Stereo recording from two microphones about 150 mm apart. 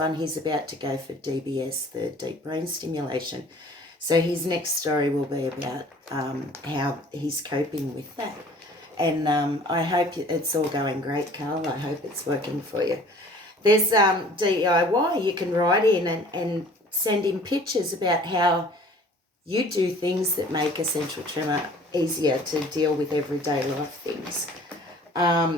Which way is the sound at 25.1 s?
30° right (ahead or behind).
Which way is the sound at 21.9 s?
30° right (ahead or behind).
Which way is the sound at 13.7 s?
30° right (ahead or behind).